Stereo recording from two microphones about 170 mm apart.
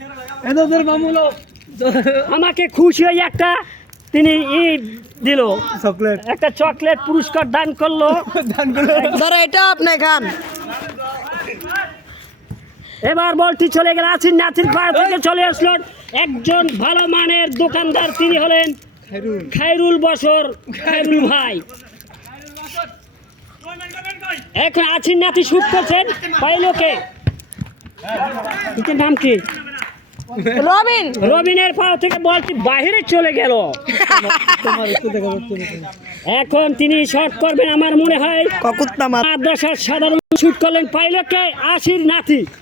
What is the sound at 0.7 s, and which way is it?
Speech, 40° left (ahead or behind).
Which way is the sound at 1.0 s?
55° left (ahead or behind).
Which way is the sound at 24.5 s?
40° left (ahead or behind).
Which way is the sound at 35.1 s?
45° left (ahead or behind).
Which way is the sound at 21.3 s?
55° left (ahead or behind).